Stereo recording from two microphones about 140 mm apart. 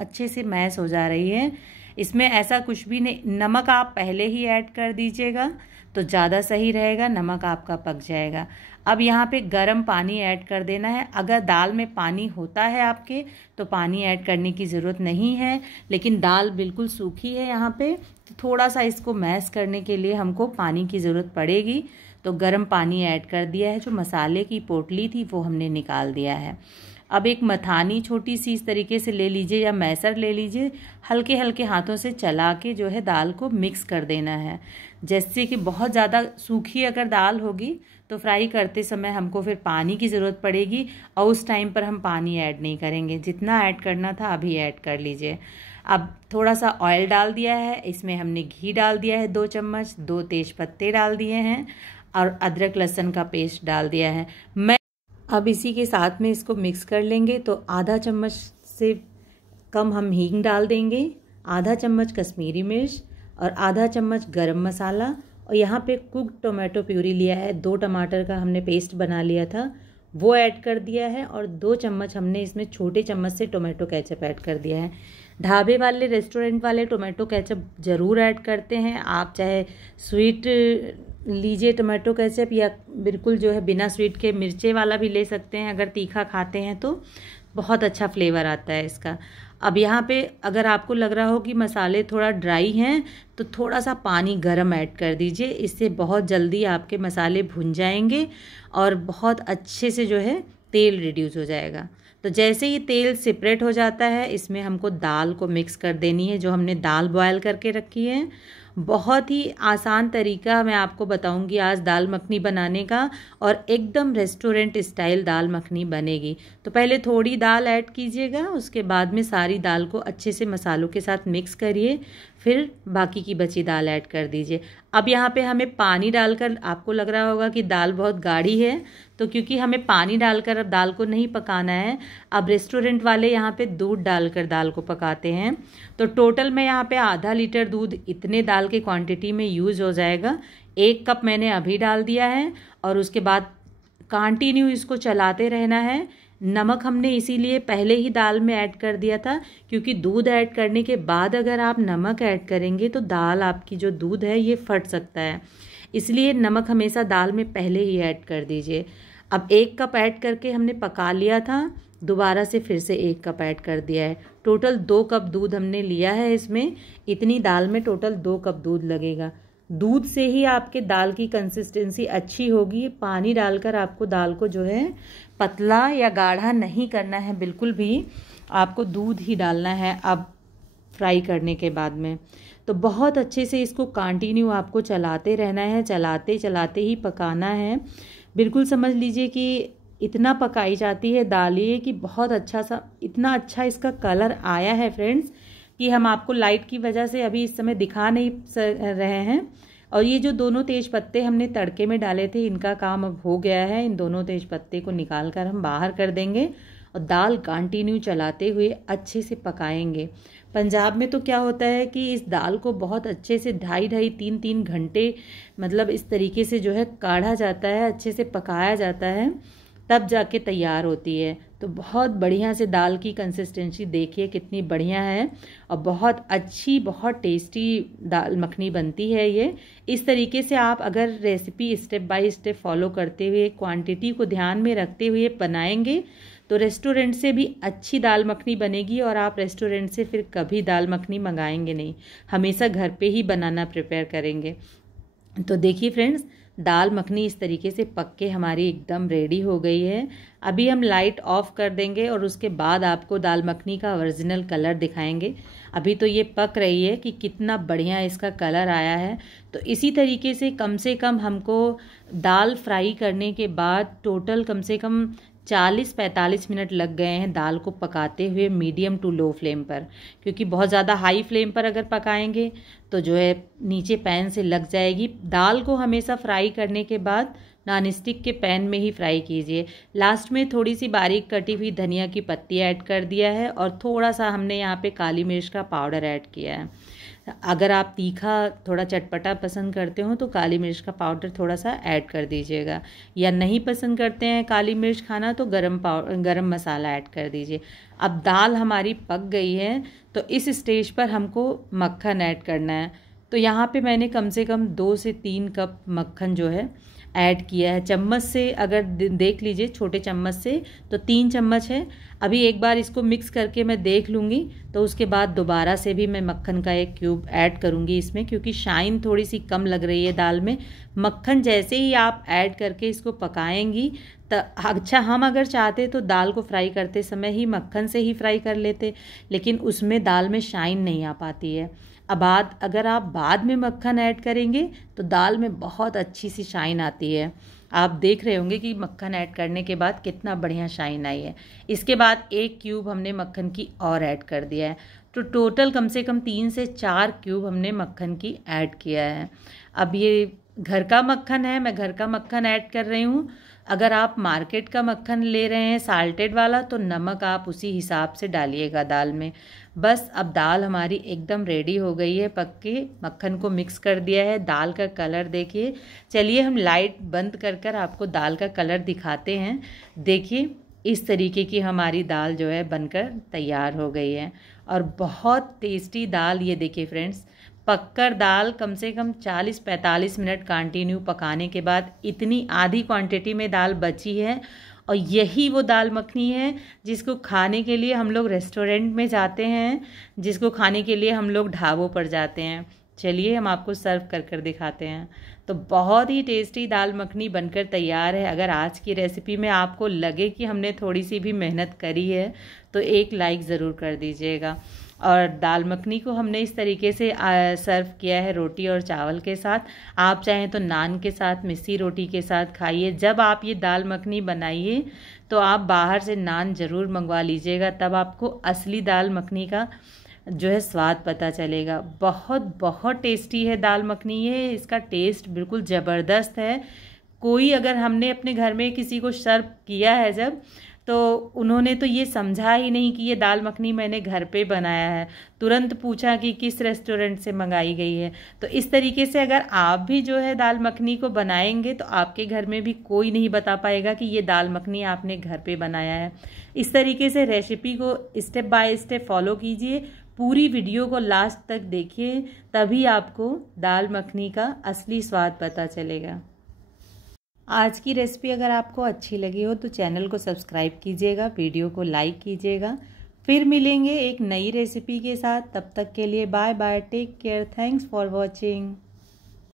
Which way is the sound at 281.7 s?
Centre (ahead or behind).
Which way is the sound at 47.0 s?
15° right (ahead or behind).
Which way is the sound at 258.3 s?
5° right (ahead or behind).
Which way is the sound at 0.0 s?
15° right (ahead or behind).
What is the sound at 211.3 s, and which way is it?
A woman's voice, 15° right (ahead or behind).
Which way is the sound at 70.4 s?
15° right (ahead or behind).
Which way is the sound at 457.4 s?
20° right (ahead or behind).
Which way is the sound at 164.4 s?
10° right (ahead or behind).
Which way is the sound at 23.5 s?
15° right (ahead or behind).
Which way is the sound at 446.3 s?
15° right (ahead or behind).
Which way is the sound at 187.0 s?
10° right (ahead or behind).